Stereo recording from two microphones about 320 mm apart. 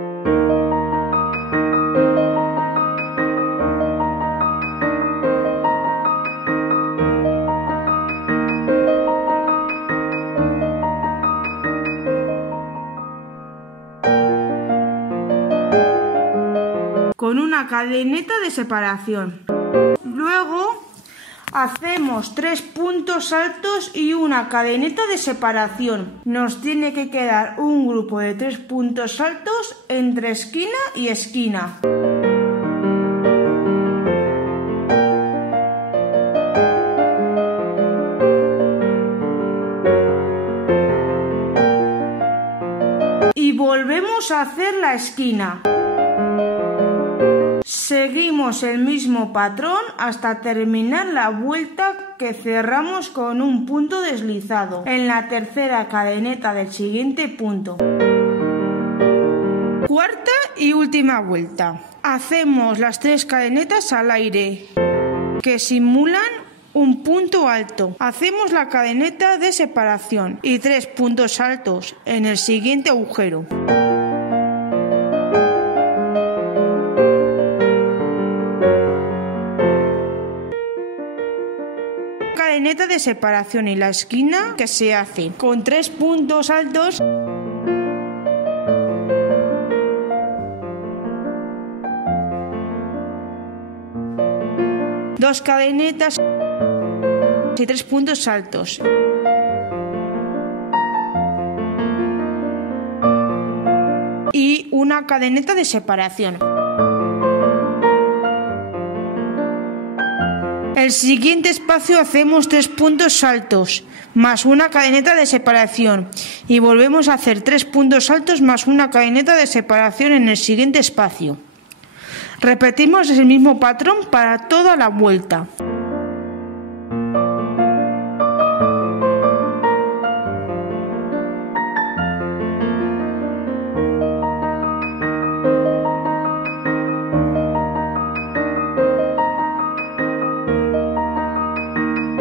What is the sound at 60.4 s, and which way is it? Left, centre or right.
A woman's voice, right.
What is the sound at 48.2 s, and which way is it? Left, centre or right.
A woman's voice, centre.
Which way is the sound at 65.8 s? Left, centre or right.
Right.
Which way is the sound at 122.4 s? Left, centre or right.
Right.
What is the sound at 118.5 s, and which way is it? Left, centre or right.
A woman's voice, right.